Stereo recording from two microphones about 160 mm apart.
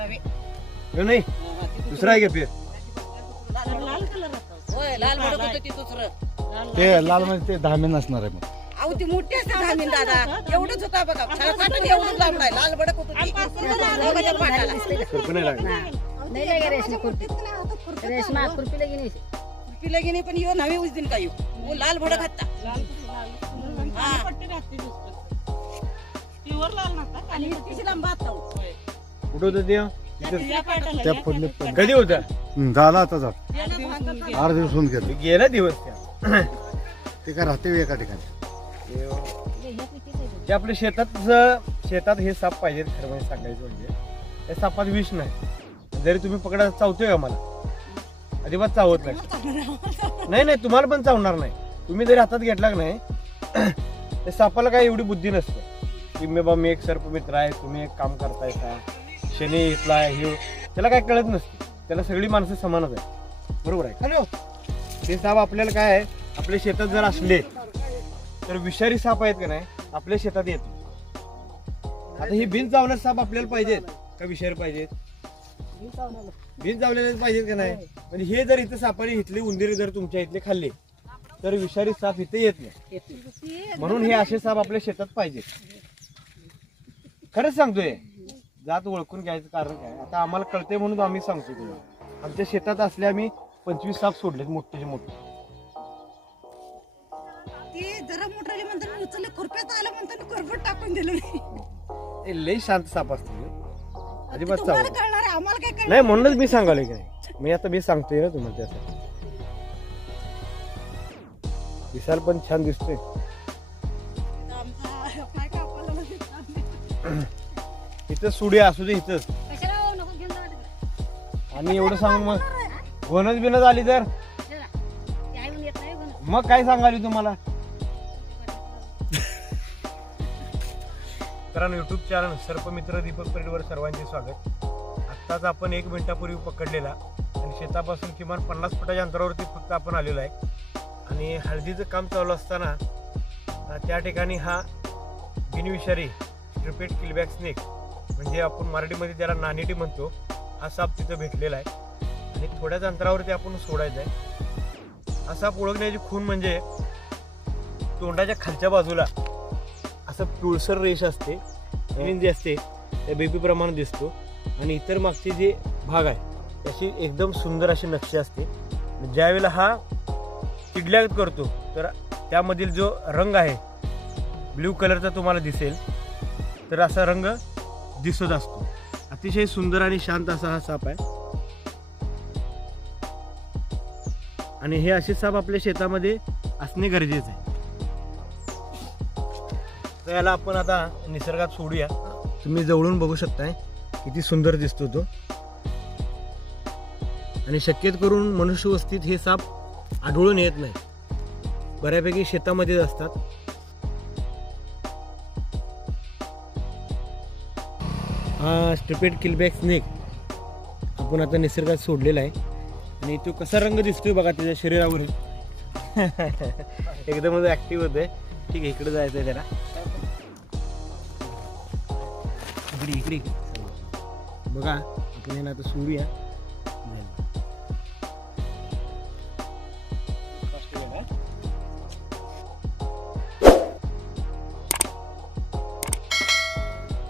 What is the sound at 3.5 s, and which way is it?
Speech, 50° right (ahead or behind).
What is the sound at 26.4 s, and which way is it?
Music, 45° right (ahead or behind).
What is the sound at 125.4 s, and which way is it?
Music, 90° right.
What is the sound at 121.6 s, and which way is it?
Speech, 5° right (ahead or behind).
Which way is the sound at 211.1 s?
35° left (ahead or behind).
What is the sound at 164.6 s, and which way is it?
Speech, 65° right (ahead or behind).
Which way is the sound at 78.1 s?
90° left.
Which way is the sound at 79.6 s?
65° left (ahead or behind).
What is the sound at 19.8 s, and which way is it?
Speech, 55° right (ahead or behind).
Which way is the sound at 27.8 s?
90° right.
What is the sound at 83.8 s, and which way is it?
Speech, 10° right (ahead or behind).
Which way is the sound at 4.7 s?
65° right (ahead or behind).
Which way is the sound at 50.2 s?
Centre (ahead or behind).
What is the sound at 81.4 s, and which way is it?
Speech, 30° left (ahead or behind).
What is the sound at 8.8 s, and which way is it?
Speech, 65° right (ahead or behind).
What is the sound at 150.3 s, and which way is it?
Music, 5° right (ahead or behind).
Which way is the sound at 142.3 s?
Centre (ahead or behind).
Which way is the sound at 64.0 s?
90° right.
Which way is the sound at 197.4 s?
25° left (ahead or behind).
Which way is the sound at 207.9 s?
65° left (ahead or behind).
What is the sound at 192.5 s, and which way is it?
Speech, 20° left (ahead or behind).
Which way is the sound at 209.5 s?
30° left (ahead or behind).